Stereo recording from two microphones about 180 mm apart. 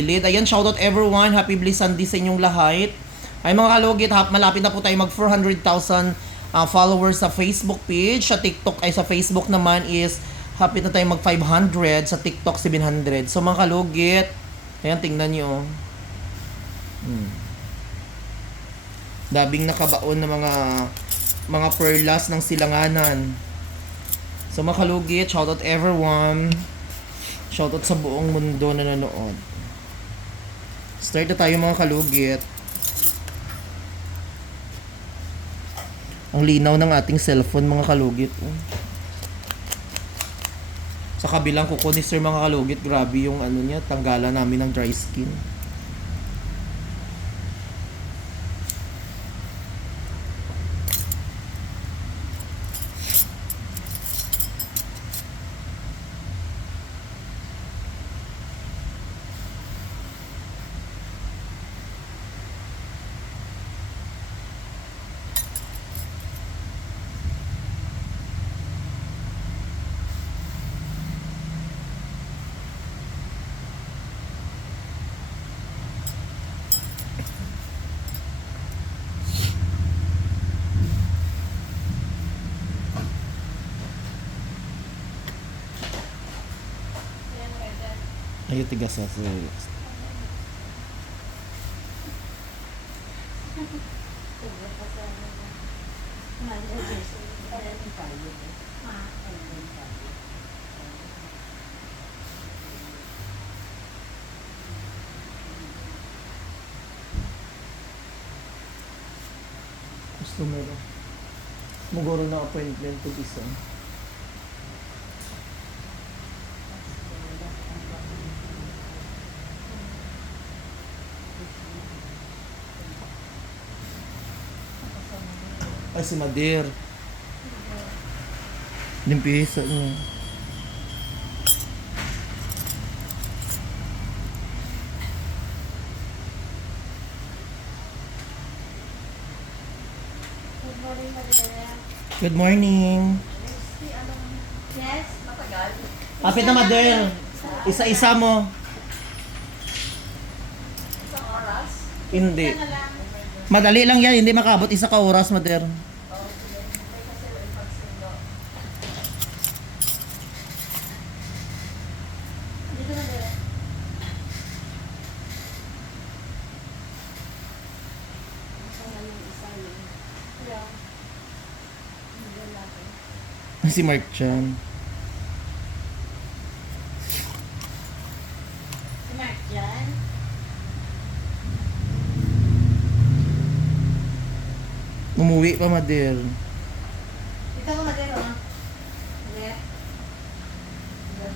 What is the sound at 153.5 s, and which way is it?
Speech, 45° right (ahead or behind).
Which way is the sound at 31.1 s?
50° right (ahead or behind).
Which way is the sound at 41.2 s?
45° right (ahead or behind).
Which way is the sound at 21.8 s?
50° right (ahead or behind).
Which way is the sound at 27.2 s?
40° right (ahead or behind).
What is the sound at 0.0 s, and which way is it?
Speech, 35° right (ahead or behind).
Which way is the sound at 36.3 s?
55° right (ahead or behind).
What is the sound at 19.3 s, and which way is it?
Speech, 45° right (ahead or behind).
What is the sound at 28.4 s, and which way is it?
Speech, 45° right (ahead or behind).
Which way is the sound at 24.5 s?
40° right (ahead or behind).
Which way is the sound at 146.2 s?
45° right (ahead or behind).